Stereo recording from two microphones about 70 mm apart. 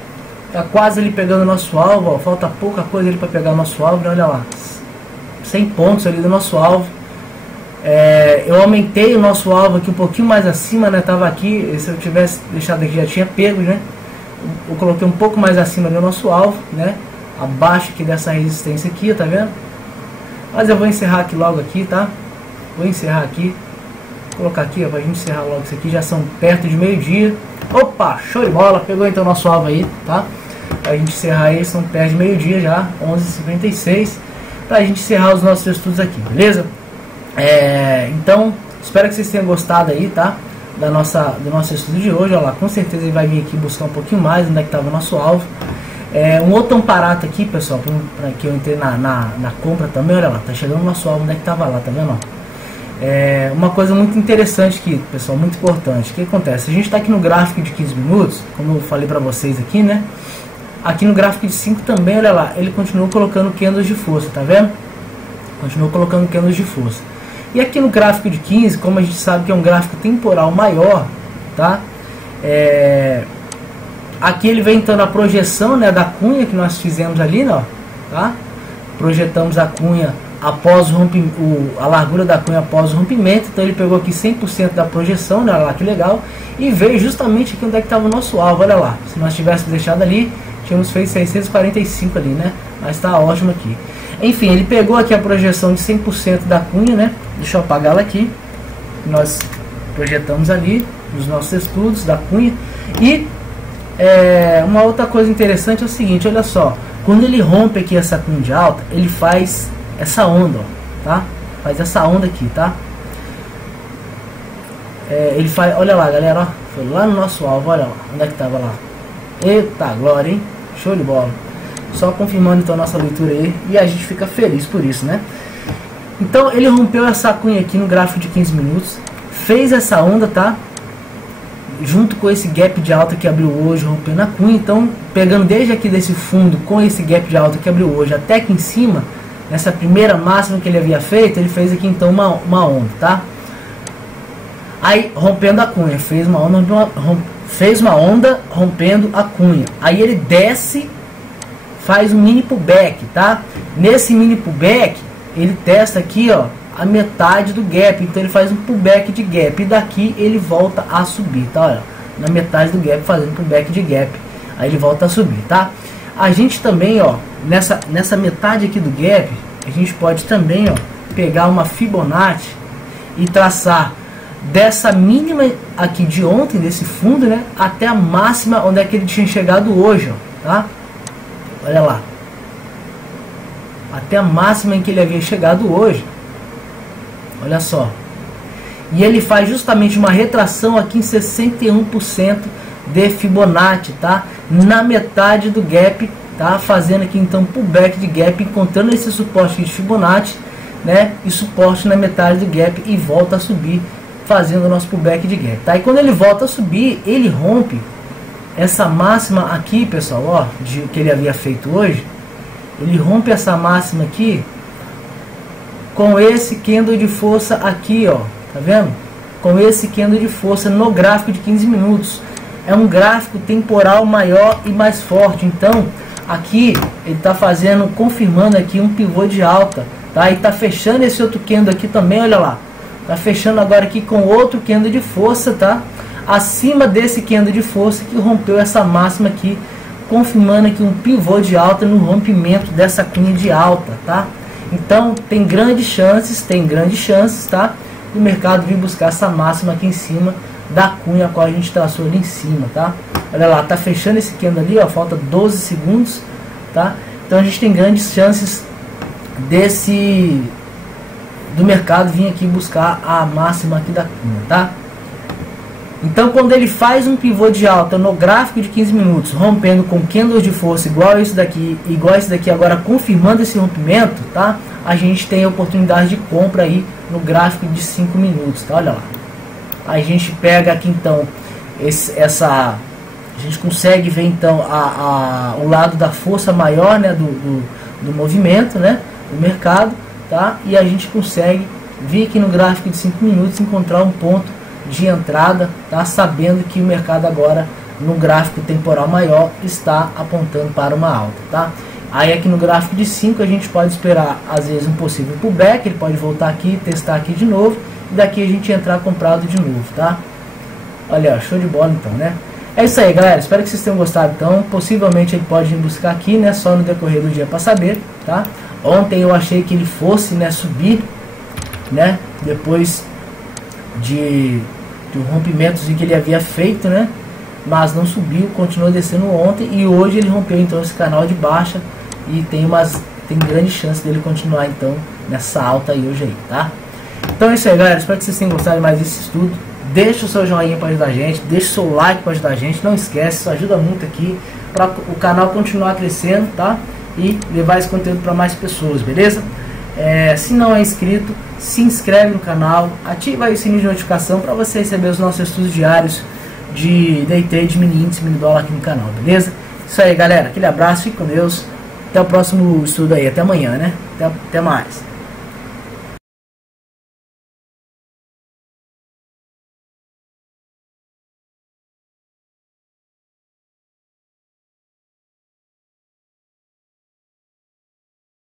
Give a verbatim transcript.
Tá quase ele pegando o nosso alvo, ó. Falta pouca coisa ele para pegar nosso alvo, olha lá. cem pontos ali do nosso alvo. É, eu aumentei o nosso alvo aqui um pouquinho mais acima, né? Tava aqui, se eu tivesse deixado aqui já tinha pego, né? Eu coloquei um pouco mais acima do nosso alvo, né? Abaixo aqui dessa resistência aqui, tá vendo? Mas eu vou encerrar aqui logo aqui, tá? Vou encerrar aqui. Vou colocar aqui, ó, pra gente encerrar logo isso aqui. Já são perto de meio-dia. Opa, show de bola. Pegou então o nosso alvo aí, tá? Pra gente encerrar aí, são perto de meio-dia já, onze e cinquenta e seis. Pra gente encerrar os nossos estudos aqui, beleza? É, então, espero que vocês tenham gostado aí, tá? Da nossa, do nosso estudo de hoje, ó lá. Com certeza ele vai vir aqui buscar um pouquinho mais onde é que tava o nosso alvo. É, um outro amparato aqui, pessoal, que eu entrei na, na, na compra também, olha lá, tá chegando o nosso alvo, onde é que tava lá, tá vendo? É uma coisa muito interessante aqui, pessoal, muito importante. O que acontece? A gente tá aqui no gráfico de quinze minutos, como eu falei pra vocês aqui, né? Aqui no gráfico de cinco também, olha lá, ele continua colocando candles de força, tá vendo? Continua colocando candles de força. E aqui no gráfico de quinze, como a gente sabe que é um gráfico temporal maior, tá? É... Aqui ele vem então na projeção, né, da cunha que nós fizemos ali, né, ó, tá? Projetamos a cunha após o rompimento, a largura da cunha após o rompimento. Então ele pegou aqui cem por cento da projeção, né, olha lá que legal. E veio justamente aqui onde é que estava o nosso alvo, olha lá. Se nós tivéssemos deixado ali, tínhamos feito seiscentos e quarenta e cinco ali, né? Mas tá ótimo aqui. Enfim, ele pegou aqui a projeção de cem por cento da cunha, né? Deixa eu apagá-la aqui. Nós projetamos ali nos nossos estudos da cunha. E é, uma outra coisa interessante é o seguinte, olha só. Quando ele rompe aqui essa cunha de alta, ele faz essa onda, ó, tá? Faz essa onda aqui, tá? É, ele faz, olha lá, galera, ó. Foi lá no nosso alvo, olha lá. Onde é que tava lá? Eita, glória, hein? Show de bola. Só confirmando então a nossa leitura aí. E a gente fica feliz por isso, né? Então ele rompeu essa cunha aqui no gráfico de quinze minutos. Fez essa onda, tá? Junto com esse gap de alta que abriu hoje, rompendo a cunha. Então, pegando desde aqui desse fundo, com esse gap de alta que abriu hoje, até aqui em cima, nessa primeira máxima que ele havia feito, ele fez aqui então uma, uma onda, tá? Aí, rompendo a cunha, fez uma onda, rompe, fez uma onda rompendo a cunha. Aí ele desce, faz um mini pullback, tá? Nesse mini pullback, ele testa aqui, ó, a metade do gap. Então ele faz um pullback de gap. E daqui ele volta a subir, tá? Olha, na metade do gap, fazendo pullback de gap. Aí ele volta a subir, tá? A gente também, ó, nessa, nessa metade aqui do gap, a gente pode também, ó, pegar uma Fibonacci e traçar dessa mínima aqui de ontem, desse fundo, né, até a máxima onde é que ele tinha chegado hoje, ó, tá? Olha lá, até a máxima em que ele havia chegado hoje, olha só. E ele faz justamente uma retração aqui em sessenta e um por cento de Fibonacci, tá? Na metade do gap, tá? Fazendo aqui então pullback de gap, encontrando esse suporte aqui de Fibonacci né, e suporte na metade do gap e volta a subir, fazendo o nosso pullback de gap, tá? E quando ele volta a subir, ele rompe essa máxima aqui, pessoal, ó, de, que ele havia feito hoje. Ele rompe essa máxima aqui com esse candle de força aqui, ó, tá vendo? Com esse candle de força no gráfico de quinze minutos. É um gráfico temporal maior e mais forte. Então, aqui ele está fazendo, confirmando aqui um pivô de alta, tá? E está fechando esse outro candle aqui também, olha lá. Tá fechando agora aqui com outro candle de força, tá? Acima desse candle de força que rompeu essa máxima aqui, confirmando aqui um pivô de alta no rompimento dessa cunha de alta, tá? Então tem grandes chances, tem grandes chances, tá? Do mercado vir buscar essa máxima aqui em cima da cunha a qual a gente traçou ali em cima, tá? Olha lá, tá fechando esse candle ali, ó, falta doze segundos, tá? Então a gente tem grandes chances desse do mercado vir aqui buscar a máxima aqui da cunha, tá? Então quando ele faz um pivô de alta no gráfico de quinze minutos, rompendo com candles de força igual a isso daqui, igual a esse daqui agora, confirmando esse rompimento, tá? A gente tem a oportunidade de compra aí no gráfico de cinco minutos, tá? Olha lá. A gente pega aqui então esse, essa, a gente consegue ver então a, a, o lado da força maior, né, do, do, do movimento, né, do mercado, tá? E a gente consegue vir aqui no gráfico de cinco minutos encontrar um ponto de entrada, tá? Sabendo que o mercado agora no gráfico temporal maior está apontando para uma alta, tá? Aí aqui no gráfico de cinco a gente pode esperar às vezes um possível pullback, ele pode voltar aqui, testar aqui de novo, e daqui a gente entrar comprado de novo, tá? Olha, ó, show de bola então, né? É isso aí, galera, espero que vocês tenham gostado. Então possivelmente ele pode vir buscar aqui, né, só no decorrer do dia para saber, tá? Ontem eu achei que ele fosse, né, subir, né, depois de de um rompimento que ele havia feito, né, mas não subiu, continuou descendo ontem, e hoje ele rompeu então esse canal de baixa e tem umas tem grande chance dele continuar então nessa alta aí hoje aí, tá? Então é isso aí, galera, espero que vocês tenham gostado mais desse estudo. Deixa o seu joinha para ajudar a gente, deixa o seu like para ajudar a gente, não esquece, isso ajuda muito aqui para o canal continuar crescendo, tá? E levar esse conteúdo para mais pessoas, beleza? É, se não é inscrito, se inscreve no canal, ativa aí o sininho de notificação para você receber os nossos estudos diários de day trade, mini índice, mini dólar aqui no canal, beleza? Isso aí, galera, aquele abraço, fique com Deus, até o próximo estudo aí, até amanhã, né? Até, até mais.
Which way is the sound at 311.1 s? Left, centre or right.
Centre.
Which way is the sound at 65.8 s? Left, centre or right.
Centre.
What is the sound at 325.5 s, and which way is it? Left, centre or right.
Speech, centre.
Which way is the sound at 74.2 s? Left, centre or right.
Centre.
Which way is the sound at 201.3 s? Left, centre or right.
Centre.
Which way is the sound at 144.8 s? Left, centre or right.
Centre.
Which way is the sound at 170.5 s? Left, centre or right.
Centre.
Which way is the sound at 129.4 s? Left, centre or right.
Centre.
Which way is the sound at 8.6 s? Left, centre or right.
Centre.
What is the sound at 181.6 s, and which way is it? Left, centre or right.
Speech, centre.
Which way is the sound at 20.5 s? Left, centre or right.
Centre.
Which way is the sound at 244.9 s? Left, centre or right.
Centre.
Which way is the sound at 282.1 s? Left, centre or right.
Centre.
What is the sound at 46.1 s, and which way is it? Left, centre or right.
Speech, centre.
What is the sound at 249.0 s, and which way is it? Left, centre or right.
Speech, centre.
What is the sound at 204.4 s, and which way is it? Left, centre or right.
Speech, centre.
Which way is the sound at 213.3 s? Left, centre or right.
Centre.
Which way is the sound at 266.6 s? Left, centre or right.
Centre.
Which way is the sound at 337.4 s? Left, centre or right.
Centre.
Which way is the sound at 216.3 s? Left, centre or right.
Centre.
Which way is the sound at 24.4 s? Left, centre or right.
Centre.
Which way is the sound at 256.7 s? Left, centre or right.
Centre.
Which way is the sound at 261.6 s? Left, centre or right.
Centre.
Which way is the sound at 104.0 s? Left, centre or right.
Centre.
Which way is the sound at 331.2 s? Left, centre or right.
Centre.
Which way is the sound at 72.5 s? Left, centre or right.
Centre.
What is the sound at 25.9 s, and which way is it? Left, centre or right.
Speech, centre.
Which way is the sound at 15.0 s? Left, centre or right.
Centre.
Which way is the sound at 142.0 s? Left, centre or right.
Centre.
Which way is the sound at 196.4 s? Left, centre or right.
Centre.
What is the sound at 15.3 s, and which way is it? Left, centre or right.
Speech, centre.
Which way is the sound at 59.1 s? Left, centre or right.
Centre.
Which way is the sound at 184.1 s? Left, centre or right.
Centre.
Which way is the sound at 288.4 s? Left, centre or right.
Centre.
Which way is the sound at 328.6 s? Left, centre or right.
Centre.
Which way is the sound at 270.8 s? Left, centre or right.
Centre.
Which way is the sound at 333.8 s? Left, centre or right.
Centre.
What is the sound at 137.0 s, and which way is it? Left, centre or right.
Speech, centre.